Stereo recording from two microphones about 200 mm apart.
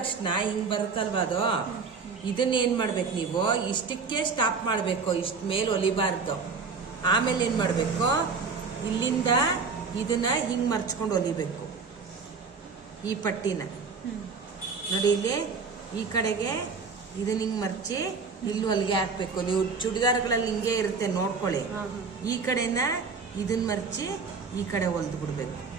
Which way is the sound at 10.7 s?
20° left (ahead or behind).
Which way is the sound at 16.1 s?
20° left (ahead or behind).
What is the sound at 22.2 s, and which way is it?
Speech, 15° left (ahead or behind).